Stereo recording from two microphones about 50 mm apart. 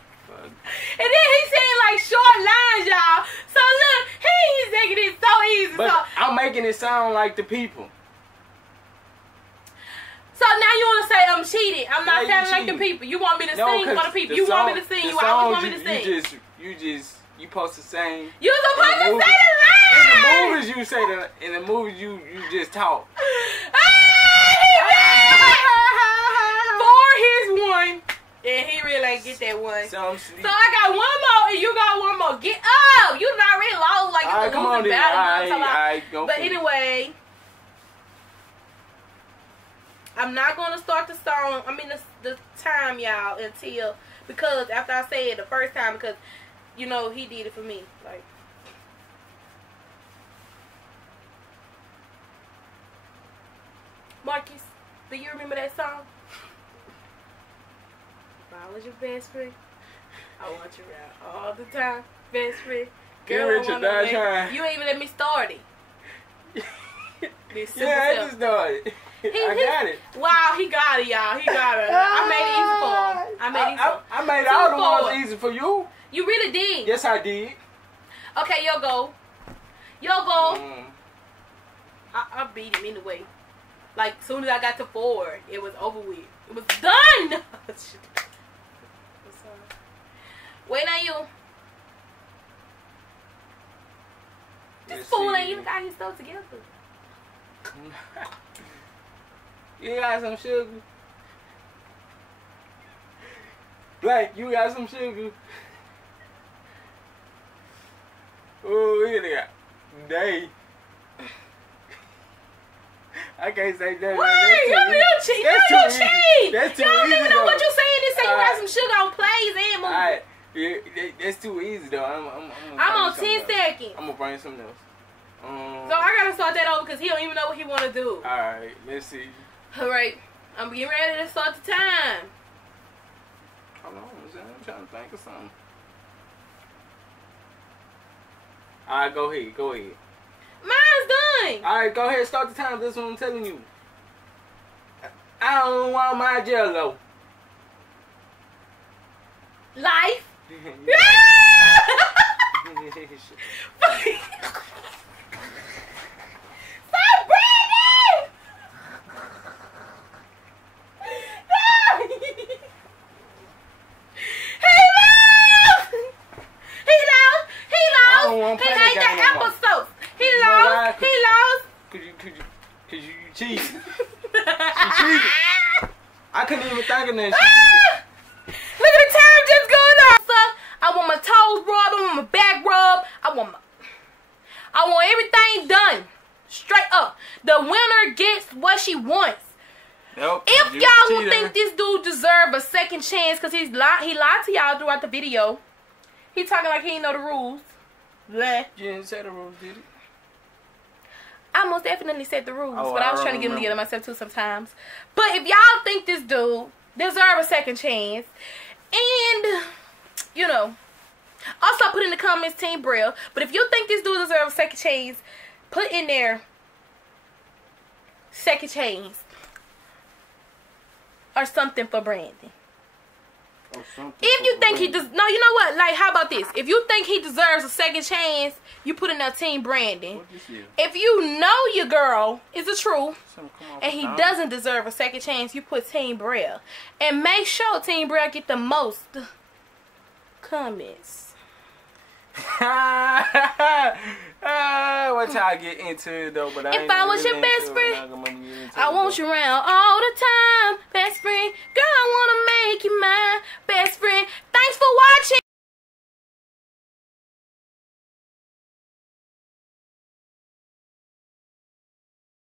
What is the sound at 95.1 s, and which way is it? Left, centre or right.
Speech, centre.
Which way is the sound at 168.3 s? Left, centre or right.
Centre.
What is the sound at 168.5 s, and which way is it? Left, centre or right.
Chatter, left.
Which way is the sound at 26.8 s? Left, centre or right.
Centre.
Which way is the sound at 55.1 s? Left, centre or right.
Centre.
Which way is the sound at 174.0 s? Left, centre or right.
Left.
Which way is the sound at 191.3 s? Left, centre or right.
Centre.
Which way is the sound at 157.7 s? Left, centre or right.
Centre.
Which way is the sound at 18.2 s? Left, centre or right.
Centre.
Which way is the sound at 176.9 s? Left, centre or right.
Centre.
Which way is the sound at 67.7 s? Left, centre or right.
Centre.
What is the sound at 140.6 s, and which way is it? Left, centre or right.
A woman's voice, centre.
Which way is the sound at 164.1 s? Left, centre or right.
Centre.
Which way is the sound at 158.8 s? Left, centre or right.
Centre.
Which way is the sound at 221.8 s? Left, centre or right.
Left.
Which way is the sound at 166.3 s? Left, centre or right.
Centre.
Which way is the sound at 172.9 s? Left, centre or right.
Centre.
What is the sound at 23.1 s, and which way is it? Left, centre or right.
Gasp, centre.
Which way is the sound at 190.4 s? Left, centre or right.
Left.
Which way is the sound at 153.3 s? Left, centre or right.
Centre.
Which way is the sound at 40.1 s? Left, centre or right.
Centre.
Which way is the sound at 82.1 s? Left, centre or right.
Centre.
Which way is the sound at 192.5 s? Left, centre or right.
Centre.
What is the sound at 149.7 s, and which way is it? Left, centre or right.
Speech, centre.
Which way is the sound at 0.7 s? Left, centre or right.
Centre.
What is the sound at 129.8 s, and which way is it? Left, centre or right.
A woman's voice, centre.